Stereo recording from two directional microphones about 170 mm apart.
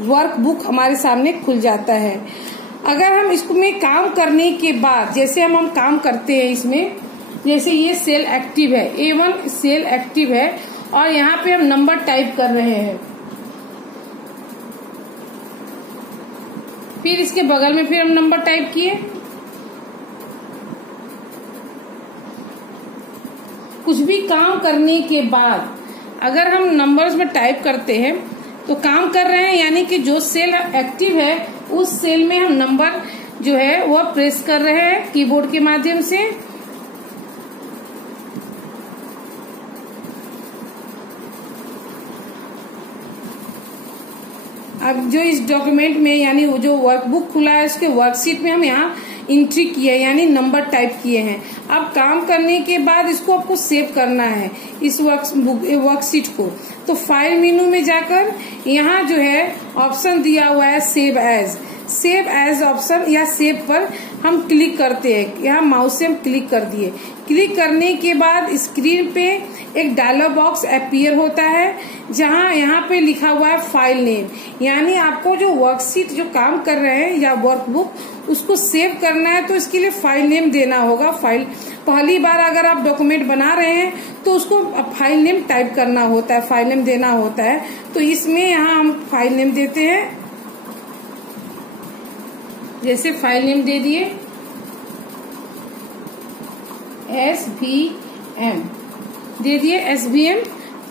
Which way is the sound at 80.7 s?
55° left (ahead or behind).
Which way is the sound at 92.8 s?
65° left (ahead or behind).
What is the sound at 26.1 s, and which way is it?
A woman's voice, 60° left (ahead or behind).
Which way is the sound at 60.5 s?
55° left (ahead or behind).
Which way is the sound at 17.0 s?
55° left (ahead or behind).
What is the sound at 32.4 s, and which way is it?
A woman's voice, 55° left (ahead or behind).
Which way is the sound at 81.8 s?
55° left (ahead or behind).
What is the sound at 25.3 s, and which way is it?
A woman's voice, 50° left (ahead or behind).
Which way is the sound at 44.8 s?
55° left (ahead or behind).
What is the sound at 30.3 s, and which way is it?
A woman's voice, 65° left (ahead or behind).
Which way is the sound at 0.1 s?
55° left (ahead or behind).